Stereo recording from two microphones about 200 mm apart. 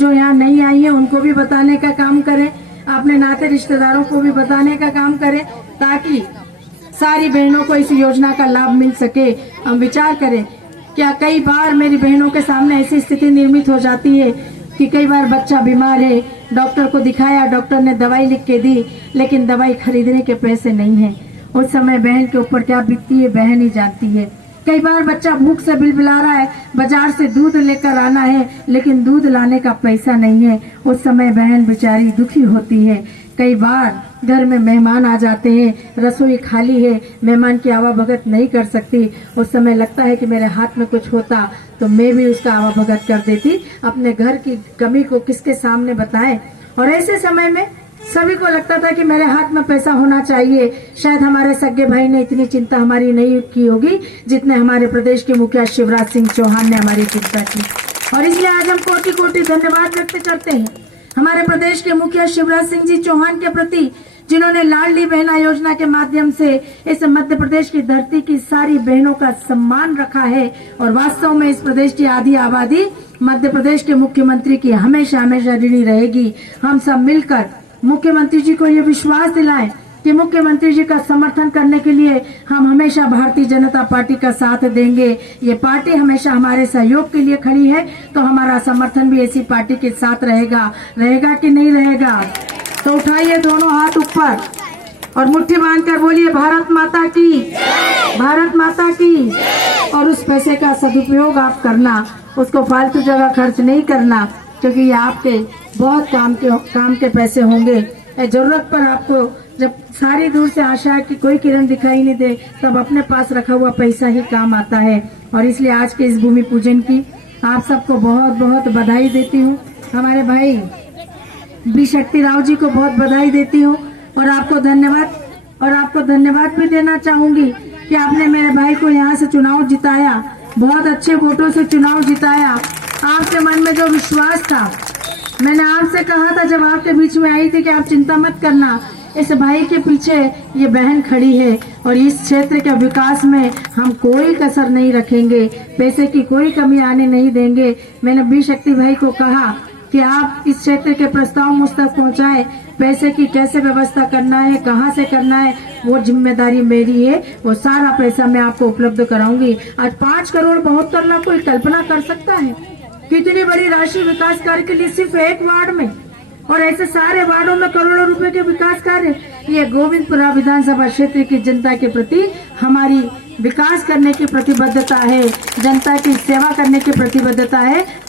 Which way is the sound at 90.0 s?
55° right (ahead or behind).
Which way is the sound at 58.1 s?
55° right (ahead or behind).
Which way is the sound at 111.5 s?
50° right (ahead or behind).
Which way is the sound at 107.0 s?
45° right (ahead or behind).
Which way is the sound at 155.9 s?
55° right (ahead or behind).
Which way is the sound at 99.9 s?
35° left (ahead or behind).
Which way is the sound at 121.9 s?
55° right (ahead or behind).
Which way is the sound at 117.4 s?
50° right (ahead or behind).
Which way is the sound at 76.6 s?
55° right (ahead or behind).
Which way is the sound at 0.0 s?
50° right (ahead or behind).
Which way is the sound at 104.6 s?
20° right (ahead or behind).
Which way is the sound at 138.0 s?
55° right (ahead or behind).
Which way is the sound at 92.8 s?
50° right (ahead or behind).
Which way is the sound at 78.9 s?
55° right (ahead or behind).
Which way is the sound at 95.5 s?
10° right (ahead or behind).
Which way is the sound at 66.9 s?
55° right (ahead or behind).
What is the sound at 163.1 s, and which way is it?
A woman's voice, 50° right (ahead or behind).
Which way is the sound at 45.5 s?
55° right (ahead or behind).